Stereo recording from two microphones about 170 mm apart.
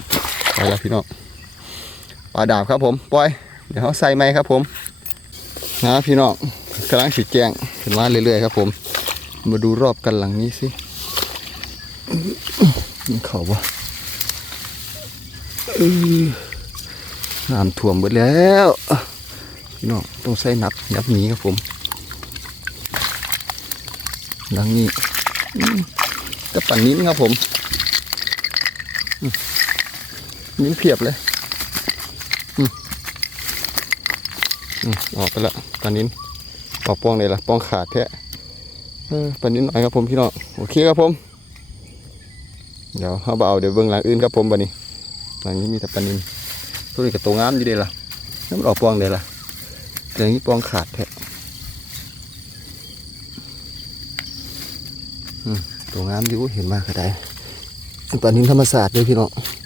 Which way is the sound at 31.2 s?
15° left (ahead or behind).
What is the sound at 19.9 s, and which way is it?
Speech, 10° right (ahead or behind).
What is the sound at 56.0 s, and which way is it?
Speech, 15° right (ahead or behind).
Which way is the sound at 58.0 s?
20° right (ahead or behind).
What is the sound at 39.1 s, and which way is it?
Speech, centre (ahead or behind).